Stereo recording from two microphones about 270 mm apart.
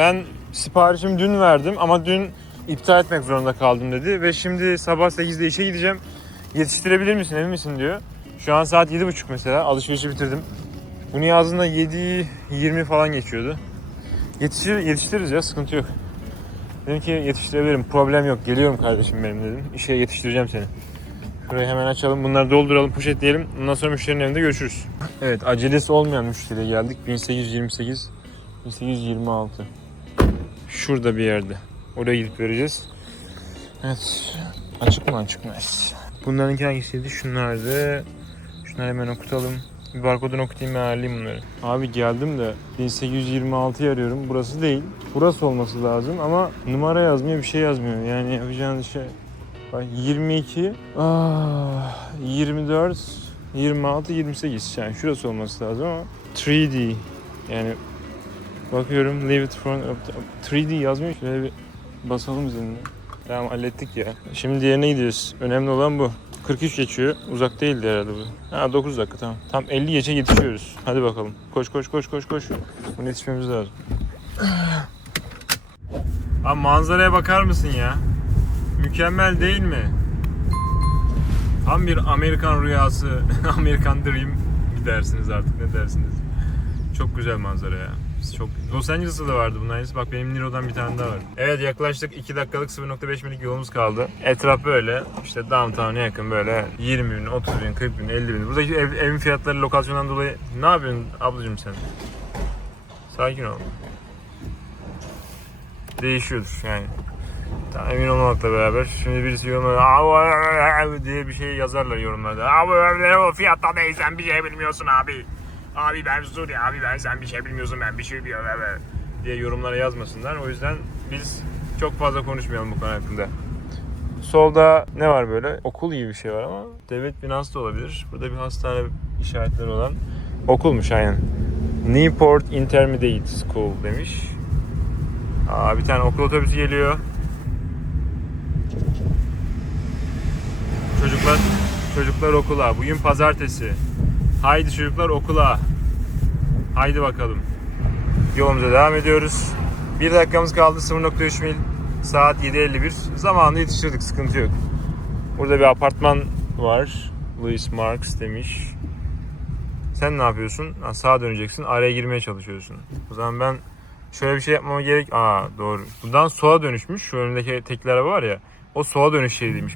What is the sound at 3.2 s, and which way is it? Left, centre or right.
Speech, centre.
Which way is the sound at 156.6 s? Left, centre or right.
Right.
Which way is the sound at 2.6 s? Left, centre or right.
Centre.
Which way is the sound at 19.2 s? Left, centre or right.
Centre.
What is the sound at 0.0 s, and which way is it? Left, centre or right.
Speech, centre.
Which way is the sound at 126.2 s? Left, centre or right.
Centre.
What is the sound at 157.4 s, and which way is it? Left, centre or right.
Speech, centre.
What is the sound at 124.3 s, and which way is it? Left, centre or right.
Speech, centre.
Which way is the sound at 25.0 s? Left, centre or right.
Centre.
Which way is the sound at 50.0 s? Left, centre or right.
Centre.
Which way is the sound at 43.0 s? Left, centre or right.
Centre.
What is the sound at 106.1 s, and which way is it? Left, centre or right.
Speech, centre.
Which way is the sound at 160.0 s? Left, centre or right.
Centre.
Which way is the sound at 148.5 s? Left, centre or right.
Centre.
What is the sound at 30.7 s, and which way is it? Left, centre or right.
Speech, centre.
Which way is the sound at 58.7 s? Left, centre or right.
Centre.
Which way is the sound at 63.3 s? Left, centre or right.
Centre.